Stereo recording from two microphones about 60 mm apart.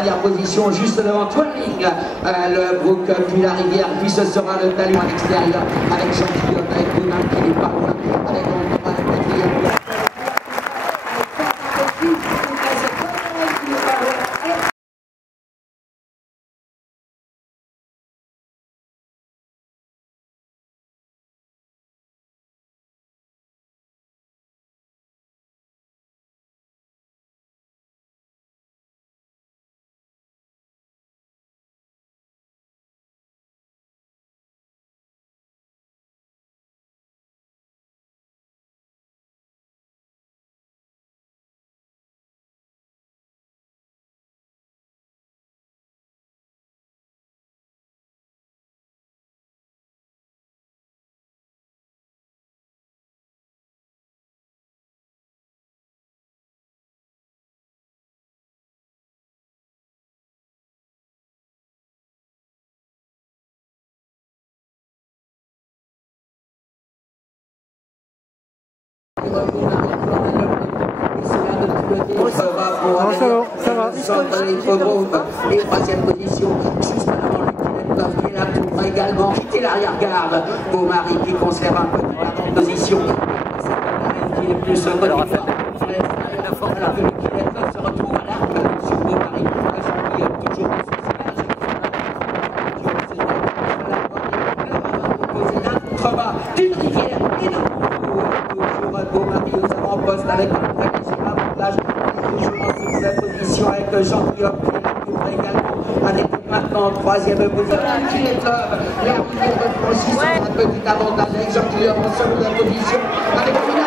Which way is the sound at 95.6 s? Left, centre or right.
Left.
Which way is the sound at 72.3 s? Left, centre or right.
Left.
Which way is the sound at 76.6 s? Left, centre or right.
Left.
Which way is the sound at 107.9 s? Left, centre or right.
Left.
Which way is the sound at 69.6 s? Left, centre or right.
Right.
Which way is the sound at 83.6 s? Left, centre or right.
Left.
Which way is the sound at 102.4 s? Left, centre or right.
Left.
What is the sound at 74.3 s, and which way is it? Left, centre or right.
Speech, left.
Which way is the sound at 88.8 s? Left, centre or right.
Left.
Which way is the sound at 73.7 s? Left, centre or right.
Left.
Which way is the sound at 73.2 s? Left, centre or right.
Left.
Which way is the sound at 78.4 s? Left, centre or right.
Left.